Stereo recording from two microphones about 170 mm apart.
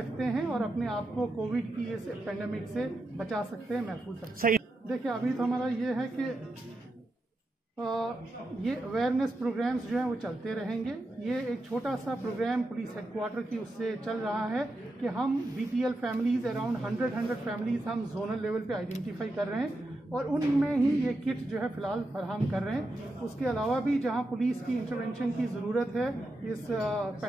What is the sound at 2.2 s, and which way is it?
A woman's voice, 5° right (ahead or behind).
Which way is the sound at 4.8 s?
Centre (ahead or behind).